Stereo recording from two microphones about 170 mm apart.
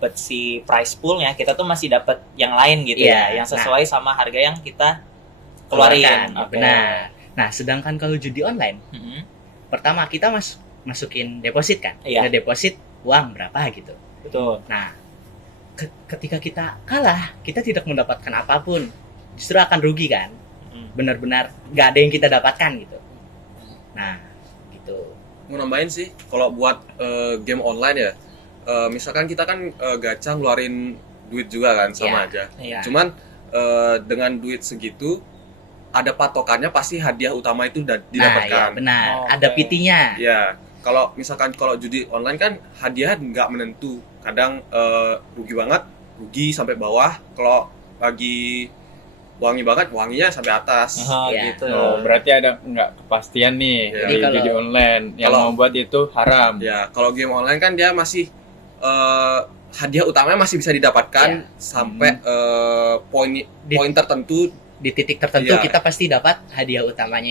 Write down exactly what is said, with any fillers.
dapet si price poolnya, kita tuh masih dapet yang lain gitu yeah. ya, yang sesuai nah, sama harga yang kita keluarin. Okay. Benar. Nah, sedangkan kalau judi online, mm-hmm. pertama kita mas masukin deposit kan, yeah. nah, deposit uang berapa gitu. Betul. Nah, ke- ketika kita kalah, kita tidak mendapatkan apapun, justru akan rugi kan, mm-hmm. benar-benar nggak ada yang kita dapatkan gitu. Nah, gitu. Mau nambahin sih, kalau buat uh, game online ya. Uh, misalkan kita kan uh, gacha ngeluarin duit juga kan sama yeah, aja. Yeah. Cuman uh, dengan duit segitu ada patokannya, pasti hadiah utama itu udah didapatkan. Nah, ya benar. Oh, ada okay. P T-nya. Ya. Kalau misalkan kalau judi online kan hadiah nggak menentu. Kadang uh, rugi banget, rugi sampai bawah. Kalau lagi wangi banget, wanginya sampai atas. Oh, ya. Gitu. Oh, berarti ada nggak kepastian nih ya. Di kalau, judi online yang kalau, membuat itu haram. Ya, kalau game online kan dia masih Uh, hadiah utamanya masih bisa didapatkan ya. sampai hmm. uh, poin poin tertentu, di titik tertentu ya. Kita pasti dapat hadiah utamanya.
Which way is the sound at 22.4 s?
65° left (ahead or behind).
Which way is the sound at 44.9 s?
65° right (ahead or behind).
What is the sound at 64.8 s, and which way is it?
Speech, 65° left (ahead or behind).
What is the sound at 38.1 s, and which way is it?
A man's voice, 70° left (ahead or behind).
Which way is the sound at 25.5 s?
65° right (ahead or behind).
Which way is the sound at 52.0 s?
40° left (ahead or behind).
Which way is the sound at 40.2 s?
70° right (ahead or behind).